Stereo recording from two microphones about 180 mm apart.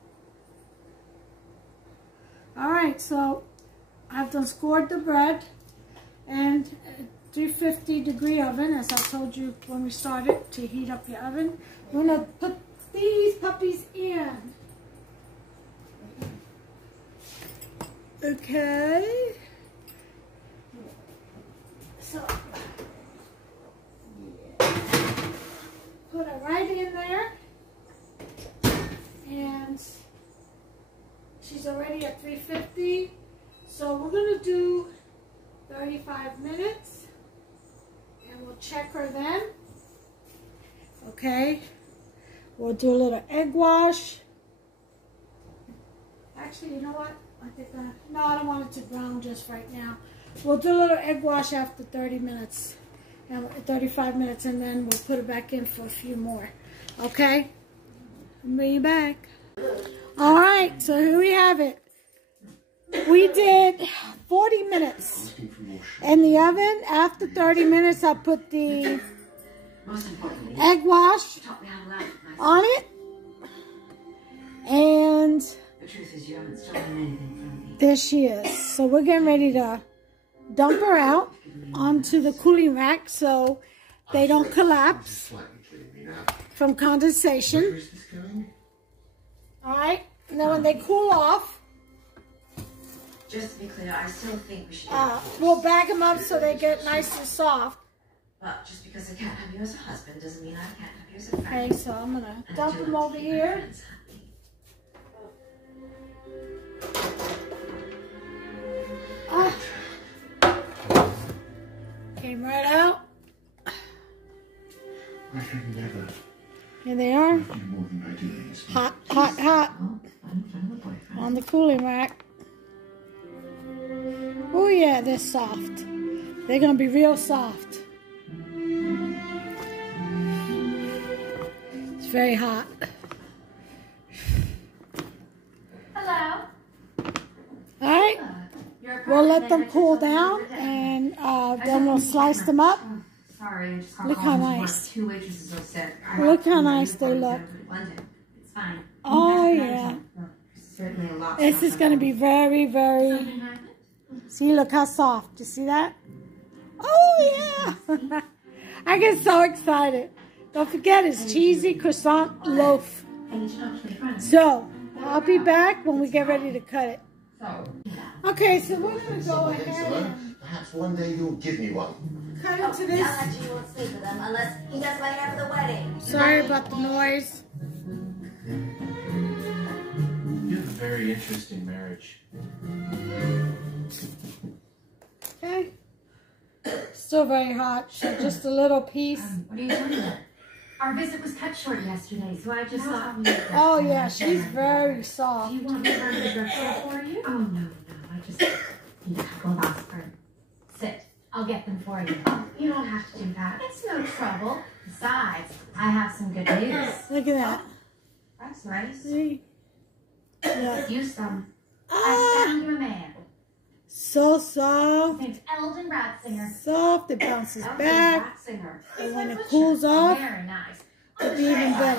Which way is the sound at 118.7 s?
40° right (ahead or behind).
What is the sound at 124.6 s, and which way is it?
Speech, 45° right (ahead or behind).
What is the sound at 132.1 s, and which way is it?
A woman's voice, 55° right (ahead or behind).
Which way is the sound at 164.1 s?
5° right (ahead or behind).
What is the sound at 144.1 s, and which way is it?
A woman's voice, 25° right (ahead or behind).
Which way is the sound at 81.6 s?
30° right (ahead or behind).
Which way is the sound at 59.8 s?
20° right (ahead or behind).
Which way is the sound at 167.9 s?
35° left (ahead or behind).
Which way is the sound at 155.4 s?
15° right (ahead or behind).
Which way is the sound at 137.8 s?
40° right (ahead or behind).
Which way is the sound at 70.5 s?
20° right (ahead or behind).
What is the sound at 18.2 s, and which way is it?
Speech, 65° left (ahead or behind).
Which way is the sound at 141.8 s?
25° right (ahead or behind).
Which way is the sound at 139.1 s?
25° right (ahead or behind).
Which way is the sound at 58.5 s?
60° left (ahead or behind).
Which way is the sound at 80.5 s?
20° right (ahead or behind).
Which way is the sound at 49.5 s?
45° left (ahead or behind).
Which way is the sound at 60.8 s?
55° right (ahead or behind).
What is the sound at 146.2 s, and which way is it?
A woman's voice, 25° right (ahead or behind).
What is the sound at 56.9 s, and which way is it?
A woman's voice, 70° left (ahead or behind).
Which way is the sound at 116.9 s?
45° right (ahead or behind).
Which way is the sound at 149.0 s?
35° right (ahead or behind).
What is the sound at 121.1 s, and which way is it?
Speech, 45° right (ahead or behind).